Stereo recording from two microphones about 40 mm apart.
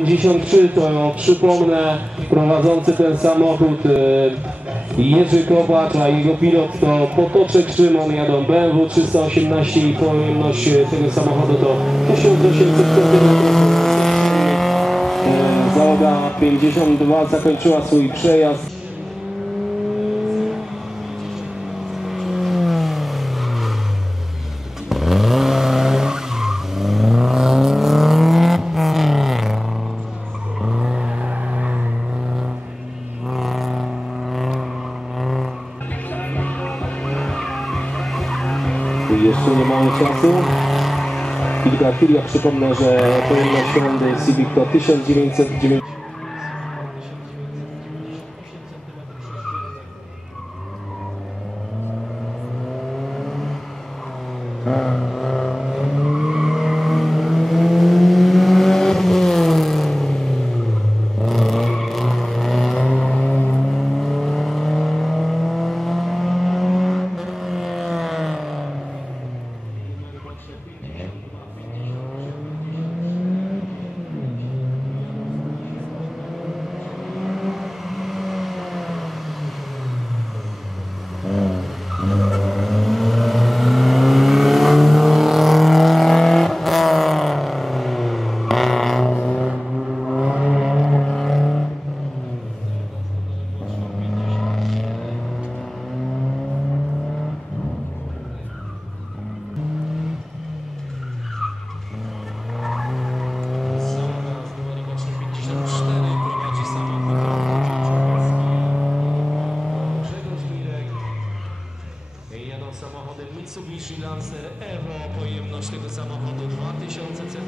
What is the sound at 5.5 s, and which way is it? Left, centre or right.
Speech, right.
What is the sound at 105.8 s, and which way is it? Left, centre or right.
Skidding, centre.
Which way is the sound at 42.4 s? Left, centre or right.
Left.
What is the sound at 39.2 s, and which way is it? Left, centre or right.
Music, left.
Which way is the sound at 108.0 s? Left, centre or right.
Centre.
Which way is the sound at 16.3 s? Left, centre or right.
Left.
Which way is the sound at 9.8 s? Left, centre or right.
Right.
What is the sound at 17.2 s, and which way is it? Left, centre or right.
Speech, left.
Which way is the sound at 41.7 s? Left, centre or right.
Left.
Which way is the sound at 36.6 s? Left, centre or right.
Centre.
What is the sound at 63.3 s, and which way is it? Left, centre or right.
Vehicle, left.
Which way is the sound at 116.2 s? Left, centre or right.
Centre.